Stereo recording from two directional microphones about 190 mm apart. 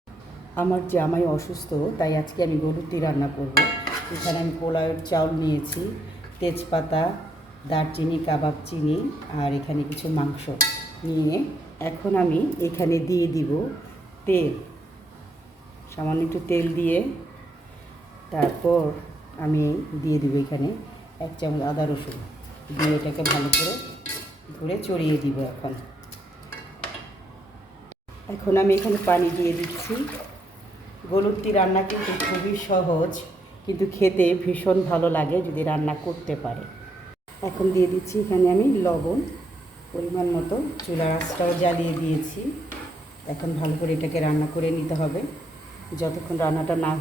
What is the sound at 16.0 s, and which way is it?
A woman's voice, 15° left (ahead or behind).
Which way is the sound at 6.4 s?
30° left (ahead or behind).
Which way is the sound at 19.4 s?
15° left (ahead or behind).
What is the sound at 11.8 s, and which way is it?
A woman's voice, 10° left (ahead or behind).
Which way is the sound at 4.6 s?
25° left (ahead or behind).